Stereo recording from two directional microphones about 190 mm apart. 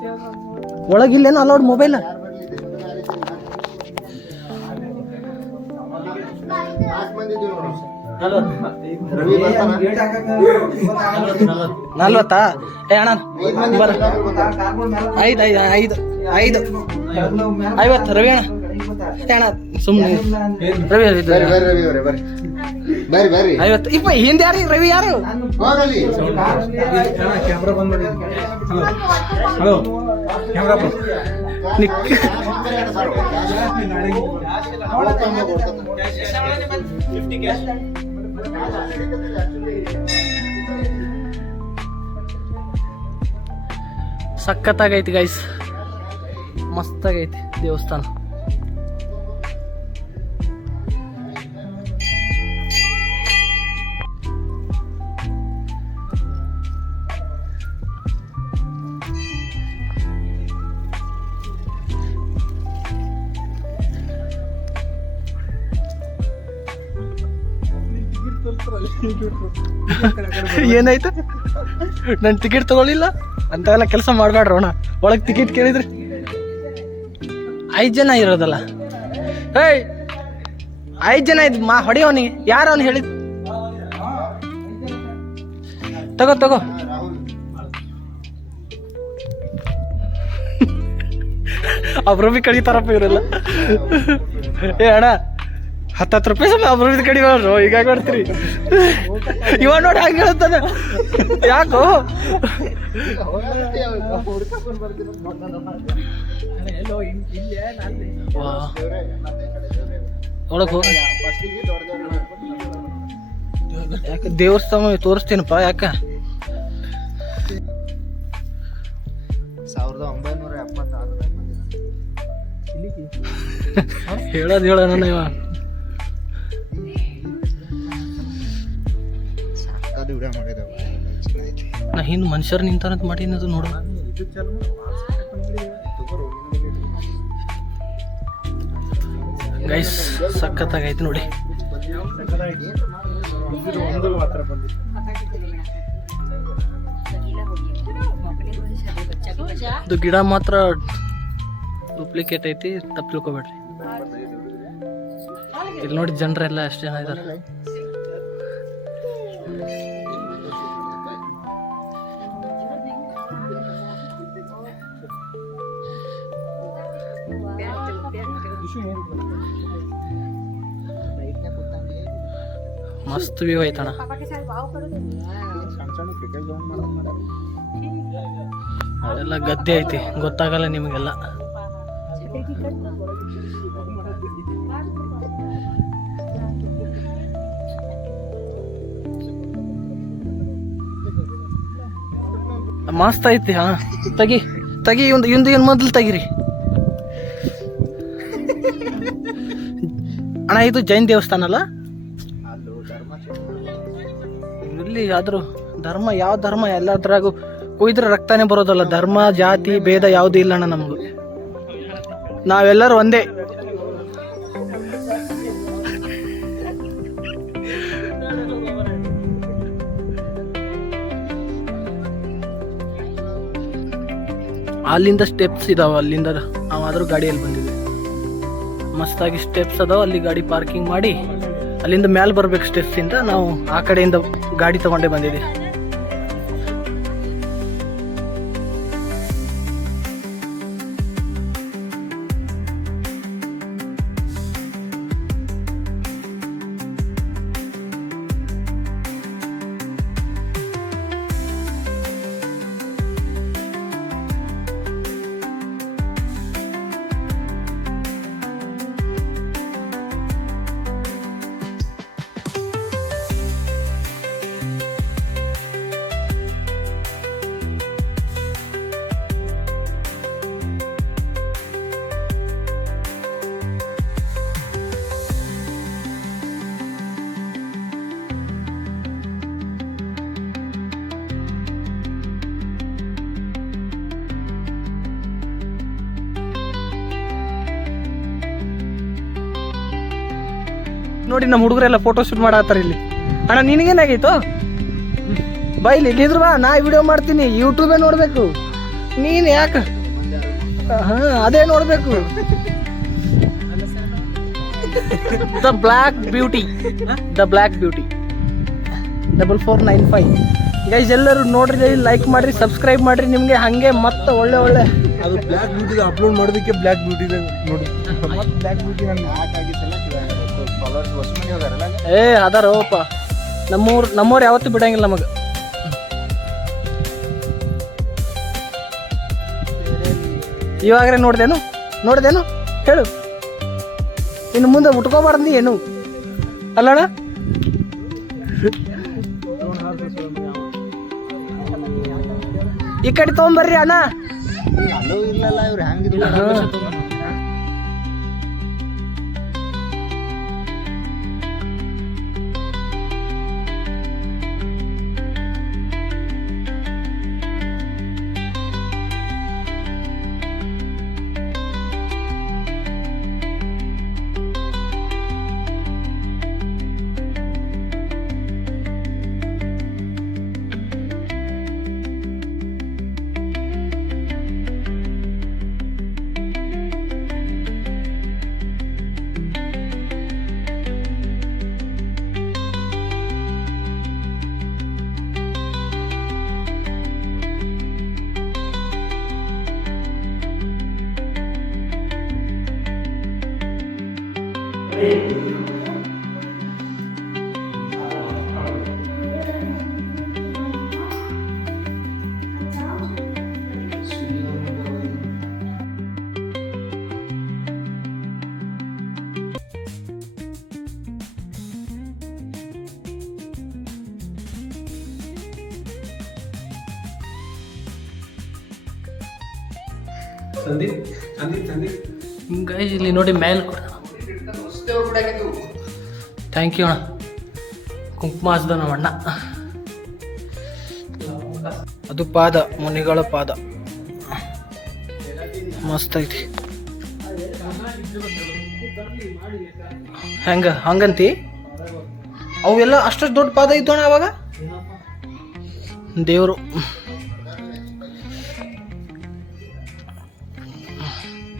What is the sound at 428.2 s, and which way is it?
A man's voice, centre (ahead or behind).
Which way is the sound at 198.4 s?
65° right (ahead or behind).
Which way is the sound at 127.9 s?
Centre (ahead or behind).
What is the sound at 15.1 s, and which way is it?
Speech, 50° right (ahead or behind).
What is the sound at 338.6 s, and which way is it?
Speech, 10° left (ahead or behind).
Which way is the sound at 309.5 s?
25° left (ahead or behind).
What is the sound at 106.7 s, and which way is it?
Music, centre (ahead or behind).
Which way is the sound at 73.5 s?
15° right (ahead or behind).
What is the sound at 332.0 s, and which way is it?
Speech, 20° left (ahead or behind).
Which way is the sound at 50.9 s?
Centre (ahead or behind).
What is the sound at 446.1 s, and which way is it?
Speech, 20° right (ahead or behind).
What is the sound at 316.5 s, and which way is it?
Speech, centre (ahead or behind).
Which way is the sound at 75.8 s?
Centre (ahead or behind).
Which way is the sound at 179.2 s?
Centre (ahead or behind).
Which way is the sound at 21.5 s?
30° left (ahead or behind).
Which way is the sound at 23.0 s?
55° left (ahead or behind).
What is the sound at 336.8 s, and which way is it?
Speech, 5° left (ahead or behind).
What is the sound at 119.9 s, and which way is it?
Speech, 35° right (ahead or behind).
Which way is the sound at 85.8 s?
5° right (ahead or behind).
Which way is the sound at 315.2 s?
60° left (ahead or behind).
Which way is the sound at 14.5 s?
Centre (ahead or behind).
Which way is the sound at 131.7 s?
5° left (ahead or behind).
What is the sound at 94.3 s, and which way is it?
Speech, centre (ahead or behind).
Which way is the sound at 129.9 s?
50° right (ahead or behind).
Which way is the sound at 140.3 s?
Centre (ahead or behind).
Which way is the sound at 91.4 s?
Centre (ahead or behind).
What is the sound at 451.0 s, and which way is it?
Music, 30° right (ahead or behind).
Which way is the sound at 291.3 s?
5° right (ahead or behind).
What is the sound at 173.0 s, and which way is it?
Speech, 10° right (ahead or behind).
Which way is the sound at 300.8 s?
10° left (ahead or behind).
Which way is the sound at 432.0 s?
5° right (ahead or behind).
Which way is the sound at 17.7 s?
35° right (ahead or behind).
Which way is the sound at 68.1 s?
Centre (ahead or behind).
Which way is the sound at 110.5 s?
5° right (ahead or behind).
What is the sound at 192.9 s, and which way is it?
Speech, 10° right (ahead or behind).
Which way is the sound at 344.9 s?
50° left (ahead or behind).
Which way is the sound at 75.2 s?
15° left (ahead or behind).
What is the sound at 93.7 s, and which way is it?
Speech, 10° left (ahead or behind).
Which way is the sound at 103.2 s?
30° left (ahead or behind).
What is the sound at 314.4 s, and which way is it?
Speech, 25° left (ahead or behind).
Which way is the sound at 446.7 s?
15° right (ahead or behind).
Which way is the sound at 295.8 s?
Centre (ahead or behind).